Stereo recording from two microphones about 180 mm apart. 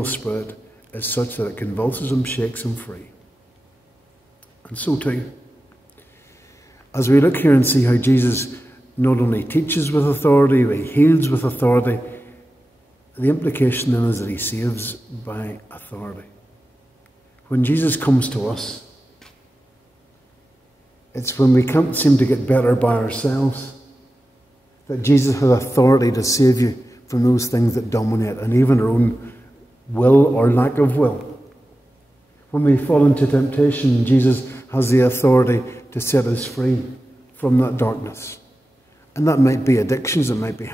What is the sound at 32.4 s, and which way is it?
A man's voice, 10° left (ahead or behind).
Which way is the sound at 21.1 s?
15° left (ahead or behind).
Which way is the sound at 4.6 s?
10° left (ahead or behind).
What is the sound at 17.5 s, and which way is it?
Speech, 10° left (ahead or behind).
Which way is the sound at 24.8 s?
15° left (ahead or behind).